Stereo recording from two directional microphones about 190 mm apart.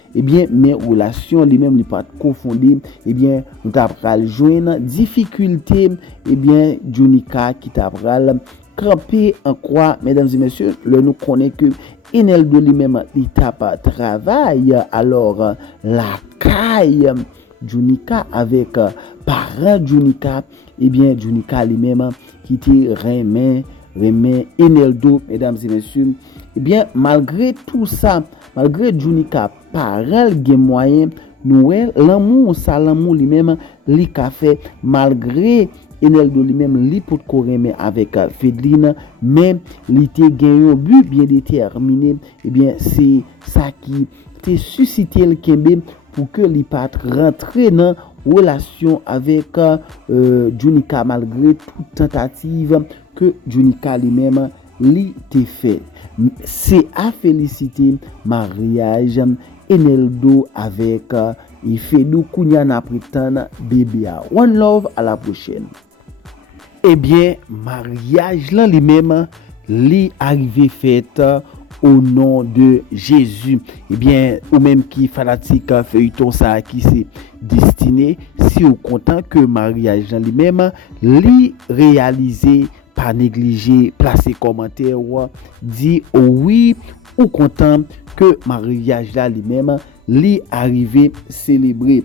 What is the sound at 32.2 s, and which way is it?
Speech, 20° left (ahead or behind).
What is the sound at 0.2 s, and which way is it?
Speech, 25° left (ahead or behind).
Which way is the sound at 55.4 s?
20° left (ahead or behind).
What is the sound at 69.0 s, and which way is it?
Speech, 40° left (ahead or behind).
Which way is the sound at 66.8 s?
50° left (ahead or behind).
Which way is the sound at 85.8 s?
40° left (ahead or behind).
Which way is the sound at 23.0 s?
25° left (ahead or behind).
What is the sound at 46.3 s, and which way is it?
A woman's voice, 20° left (ahead or behind).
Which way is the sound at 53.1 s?
25° left (ahead or behind).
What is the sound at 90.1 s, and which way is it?
Speech, 40° left (ahead or behind).